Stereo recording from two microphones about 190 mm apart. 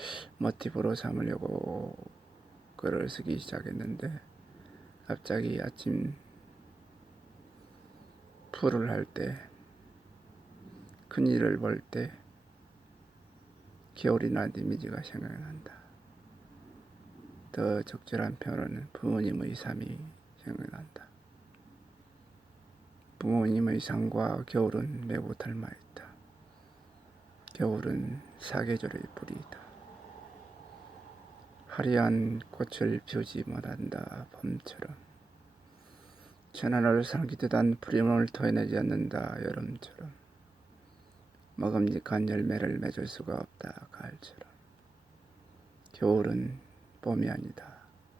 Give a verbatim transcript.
모티브로 삼으려고 글을 쓰기 시작했는데 갑자기 아침 풀을 할 때, 큰일을 볼 때 겨울이 난 이미지가 생각난다. 더 적절한 표현은 부모님의 삶이 생각난다. 부모님의 삶과 겨울은 매우 닮아있다. 겨울은 사계절의 뿌리이다. 화려한 꽃을 피우지 못한다. 봄처럼 천하를 살기듯한 푸림을 토해내지 않는다. 여름처럼 먹음직한 열매를 맺을 수가 없다. 가을처럼 겨울은 봄이 아니다.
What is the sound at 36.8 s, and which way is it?
Speech, centre (ahead or behind).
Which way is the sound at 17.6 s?
5° right (ahead or behind).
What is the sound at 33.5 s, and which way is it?
Speech, 5° right (ahead or behind).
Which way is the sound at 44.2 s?
25° left (ahead or behind).